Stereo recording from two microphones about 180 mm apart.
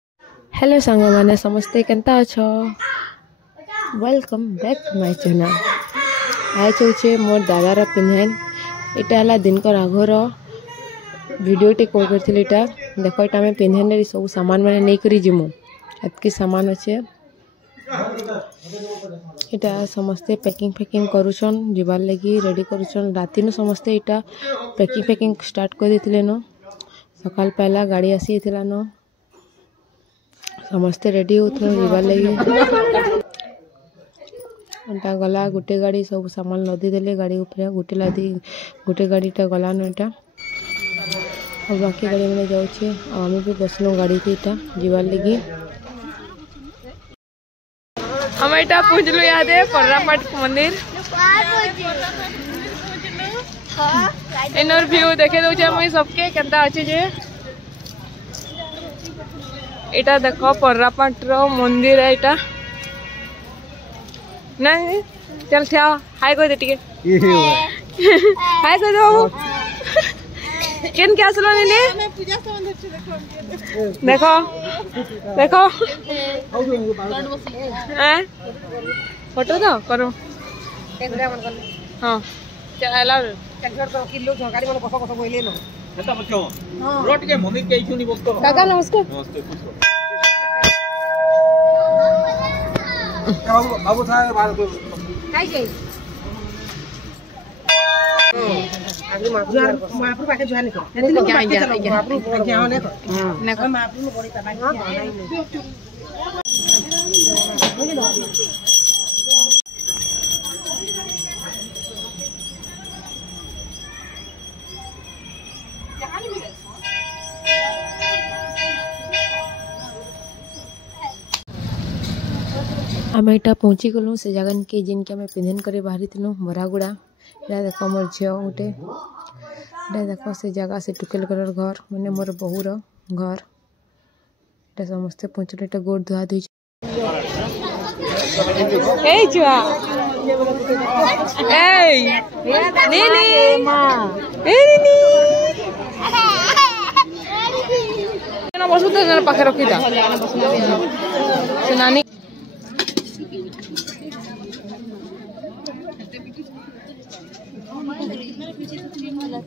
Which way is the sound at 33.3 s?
35° left (ahead or behind).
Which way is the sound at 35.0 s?
35° left (ahead or behind).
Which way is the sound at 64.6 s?
15° right (ahead or behind).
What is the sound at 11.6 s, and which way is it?
Speech, 40° left (ahead or behind).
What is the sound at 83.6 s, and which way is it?
Speech, 30° left (ahead or behind).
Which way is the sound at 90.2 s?
25° left (ahead or behind).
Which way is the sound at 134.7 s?
25° left (ahead or behind).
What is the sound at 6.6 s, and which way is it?
Speech, 40° left (ahead or behind).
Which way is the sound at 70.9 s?
10° right (ahead or behind).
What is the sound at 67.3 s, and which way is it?
A child's voice, 5° right (ahead or behind).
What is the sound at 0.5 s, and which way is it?
Speech, 55° left (ahead or behind).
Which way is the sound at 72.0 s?
65° right (ahead or behind).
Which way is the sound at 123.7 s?
45° left (ahead or behind).